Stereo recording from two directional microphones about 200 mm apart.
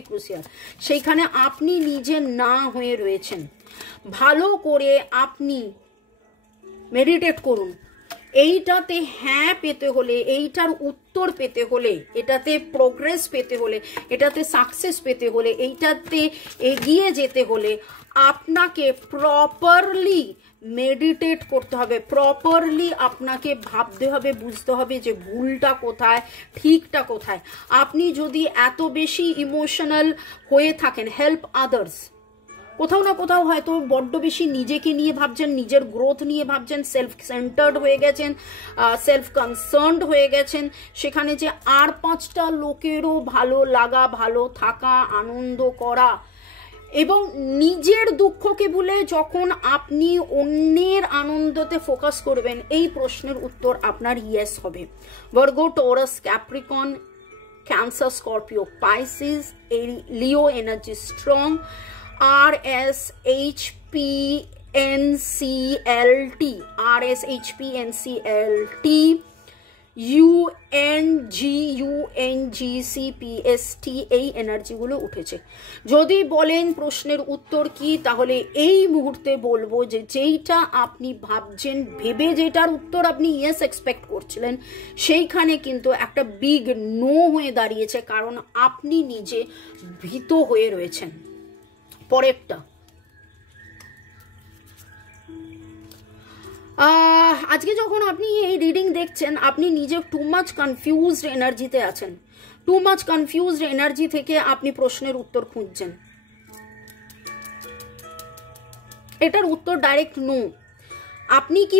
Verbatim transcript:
Crucial, সেইখানে আপনি নিজে না হয়ে রয়েছেন। ভালো করে আপনি মেডিটেট করুন। এইটাতে হ্যাঁ পেতে হলে, এইটার উত্তর পেতে হলে, এটাতে প্রোগ্রেস পেতে হলে, এটাতে সাকসেস পেতে হলে, এইটাতে এগিয়ে যেতে হলে আপনাকে প্রপারলি মেডিটেট করতে হবে। প্রপারলি আপনাকে ভাবতে হবে, বুঝতে হবে যে ভুলটা কোথায়, ঠিকটা কোথায়। আপনি যদি এত বেশি ইমোশনাল হয়ে থাকেন, হেল্প আদার্স, কোথাও না কোথাও হয়তো বড্ড বেশি নিজেকে নিয়ে ভাবছেন, নিজের গ্রোথ নিয়ে ভাবছেন, সেলফ সেন্টার্ড হয়ে গেছেন, সেলফ কনসার্নড হয়ে গেছেন, সেখানে যে আর পাঁচটা লোকেরও ভালো লাগা, ভালো থাকা, আনন্দ করা এবং নিজের দুঃখকে ভুলে যখন আপনি অন্যের আনন্দতে ফোকাস করবেন, এই প্রশ্নের উত্তর আপনার ইয়েস হবে। Virgo, Taurus, Capricorn, cancer, Scorpio, Pisces, লিও এনার্জি স্ট্রং, আর S H P N C L টি, আর S H P N C L টি, U N G, U N G C P S T, এই এনার্জিগুলো উঠেছে। যদি বলেন প্রশ্নের উত্তর কি, তাহলে এই মুহূর্তে বলবো যে যেইটা আপনি ভাবছেন, ভেবে যেটার উত্তর আপনি ইয়েস এক্সপেক্ট করছিলেন, সেইখানে কিন্তু একটা বিগ নো হয়ে দাঁড়িয়েছে, কারণ আপনি নিজে ভীত হয়ে রয়েছেন। পরেরটা, আজকে যখন আপনি এই রিডিং দেখছেন, আপনি নিজে টু মাচ কনফিউজড এনার্জিতে আছেন। টু মাচ কনফিউজড এনার্জি থেকে আপনি প্রশ্নের উত্তর খুঁজছেন। এটার উত্তর ডাইরেক্ট নো। আপনি কি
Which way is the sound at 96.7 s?
45° left (ahead or behind).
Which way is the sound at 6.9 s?
50° left (ahead or behind).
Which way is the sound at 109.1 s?
45° left (ahead or behind).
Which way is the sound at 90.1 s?
50° left (ahead or behind).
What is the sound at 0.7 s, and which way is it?
Speech, 50° left (ahead or behind).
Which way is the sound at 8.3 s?
35° left (ahead or behind).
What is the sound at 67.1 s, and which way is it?
Speech, 45° left (ahead or behind).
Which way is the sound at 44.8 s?
45° left (ahead or behind).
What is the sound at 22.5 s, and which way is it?
Speech, 40° left (ahead or behind).